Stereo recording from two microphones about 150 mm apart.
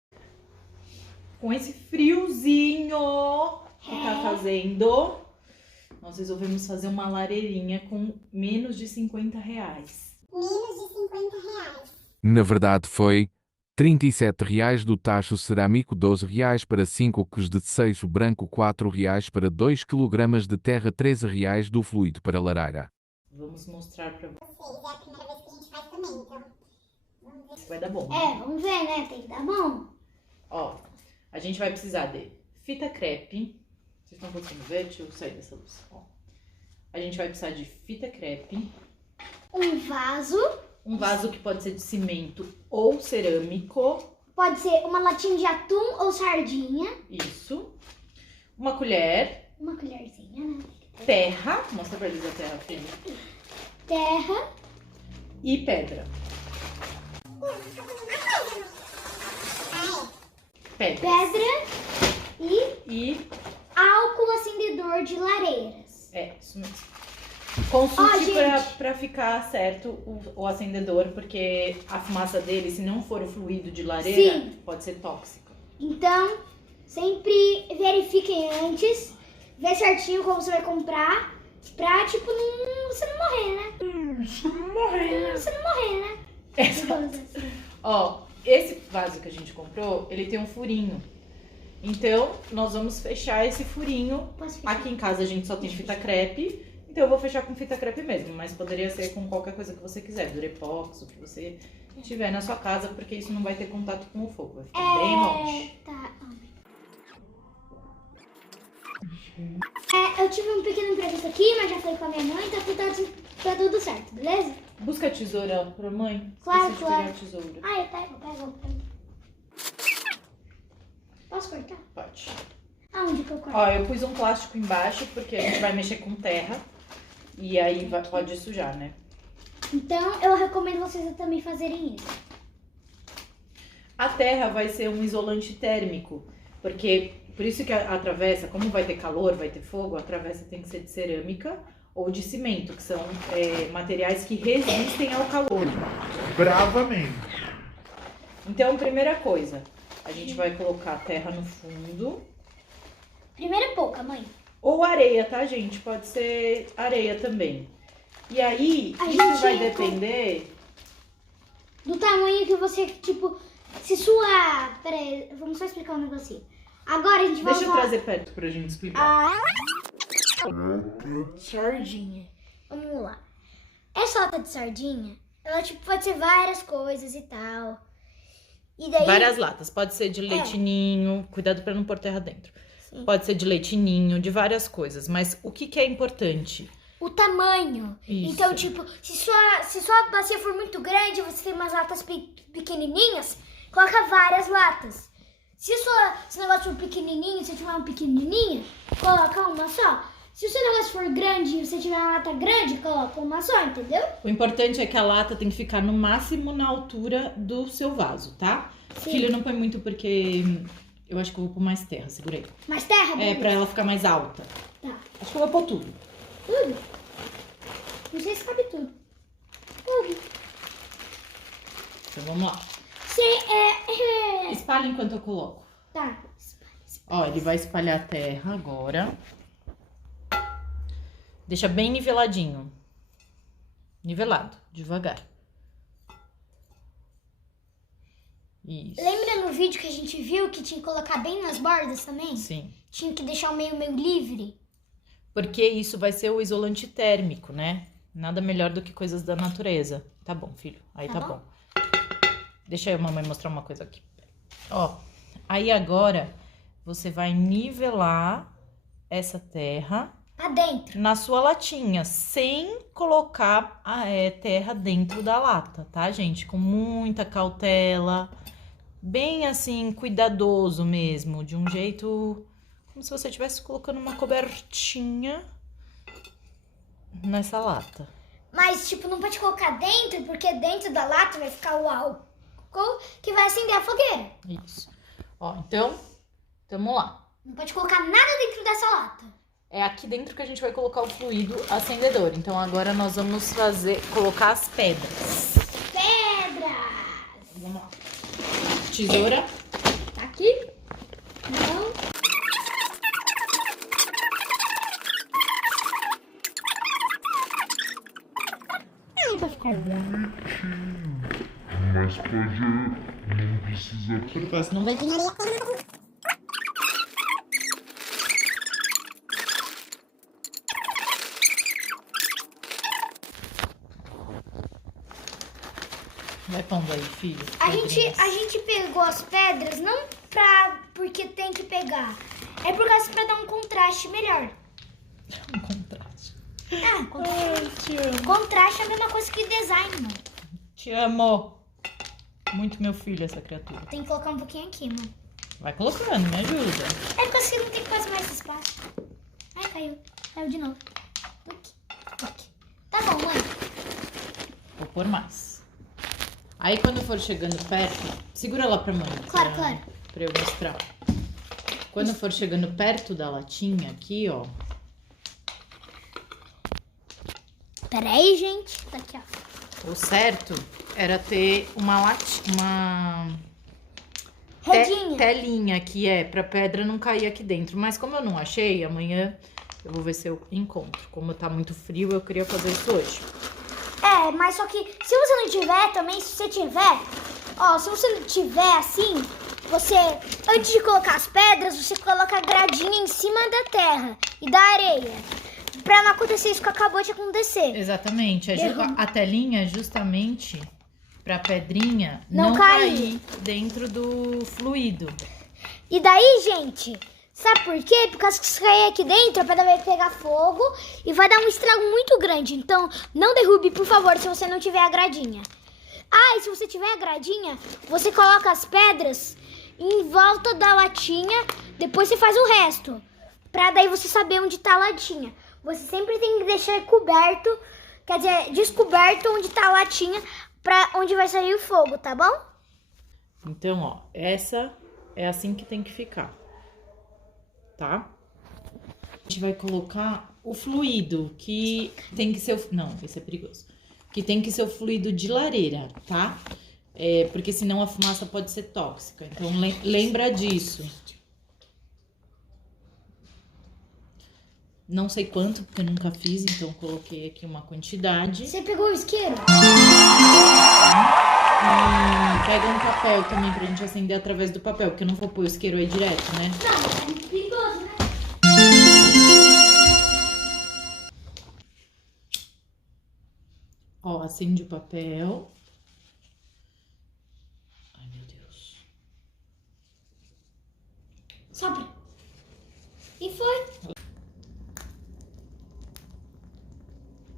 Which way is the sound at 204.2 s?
40° left (ahead or behind).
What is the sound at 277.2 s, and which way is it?
A woman's voice, 45° left (ahead or behind).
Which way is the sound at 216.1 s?
15° left (ahead or behind).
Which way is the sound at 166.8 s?
5° left (ahead or behind).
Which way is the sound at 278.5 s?
50° left (ahead or behind).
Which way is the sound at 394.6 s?
10° left (ahead or behind).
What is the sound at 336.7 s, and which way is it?
A child's voice, 40° left (ahead or behind).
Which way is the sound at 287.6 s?
60° left (ahead or behind).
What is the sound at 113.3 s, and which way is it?
A child's voice, 5° left (ahead or behind).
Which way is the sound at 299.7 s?
5° left (ahead or behind).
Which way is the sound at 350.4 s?
45° left (ahead or behind).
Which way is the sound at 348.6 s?
15° left (ahead or behind).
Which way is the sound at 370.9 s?
80° left.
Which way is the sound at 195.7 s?
25° left (ahead or behind).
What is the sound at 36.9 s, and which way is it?
A woman's voice, 10° left (ahead or behind).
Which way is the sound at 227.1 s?
45° left (ahead or behind).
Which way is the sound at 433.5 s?
50° right (ahead or behind).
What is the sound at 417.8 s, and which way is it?
A woman's voice, 35° left (ahead or behind).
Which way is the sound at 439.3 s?
40° left (ahead or behind).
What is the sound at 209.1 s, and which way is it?
Speech, 40° left (ahead or behind).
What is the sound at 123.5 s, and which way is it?
Speech, 10° left (ahead or behind).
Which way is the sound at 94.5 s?
5° left (ahead or behind).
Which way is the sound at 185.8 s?
40° left (ahead or behind).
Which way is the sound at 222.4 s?
35° left (ahead or behind).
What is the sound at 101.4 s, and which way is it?
A woman's voice, 10° left (ahead or behind).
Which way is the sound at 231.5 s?
45° left (ahead or behind).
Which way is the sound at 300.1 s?
25° left (ahead or behind).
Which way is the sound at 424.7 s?
10° left (ahead or behind).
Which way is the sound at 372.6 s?
75° left (ahead or behind).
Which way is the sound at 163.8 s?
5° left (ahead or behind).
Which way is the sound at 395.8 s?
10° left (ahead or behind).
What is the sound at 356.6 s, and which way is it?
Speech, 30° left (ahead or behind).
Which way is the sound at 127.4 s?
10° left (ahead or behind).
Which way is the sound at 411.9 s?
35° left (ahead or behind).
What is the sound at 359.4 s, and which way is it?
Speech, 20° left (ahead or behind).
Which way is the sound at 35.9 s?
5° right (ahead or behind).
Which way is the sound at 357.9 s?
Centre (ahead or behind).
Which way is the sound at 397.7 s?
60° left (ahead or behind).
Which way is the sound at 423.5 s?
15° left (ahead or behind).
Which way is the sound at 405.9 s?
10° left (ahead or behind).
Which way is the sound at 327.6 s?
60° left (ahead or behind).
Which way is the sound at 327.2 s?
45° left (ahead or behind).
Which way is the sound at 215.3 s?
25° left (ahead or behind).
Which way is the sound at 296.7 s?
25° left (ahead or behind).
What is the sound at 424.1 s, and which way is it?
A woman's voice, 25° left (ahead or behind).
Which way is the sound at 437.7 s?
55° right (ahead or behind).